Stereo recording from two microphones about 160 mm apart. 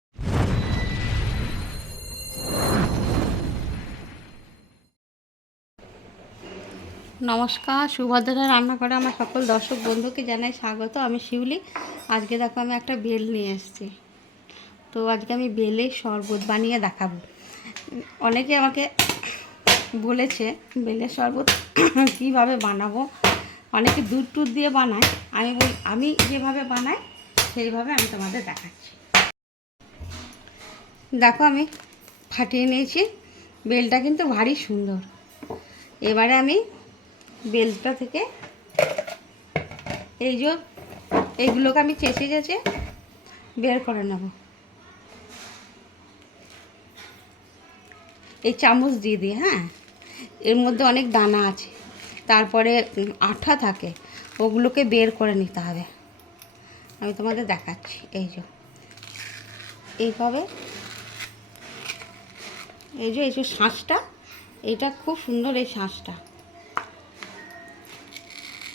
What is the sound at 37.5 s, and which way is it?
A woman's voice, 50° left (ahead or behind).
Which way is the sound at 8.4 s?
45° left (ahead or behind).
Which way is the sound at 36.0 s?
60° left (ahead or behind).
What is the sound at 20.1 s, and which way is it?
Speech, 55° left (ahead or behind).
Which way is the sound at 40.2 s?
60° left (ahead or behind).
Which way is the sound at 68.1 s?
30° left (ahead or behind).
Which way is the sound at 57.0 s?
60° left (ahead or behind).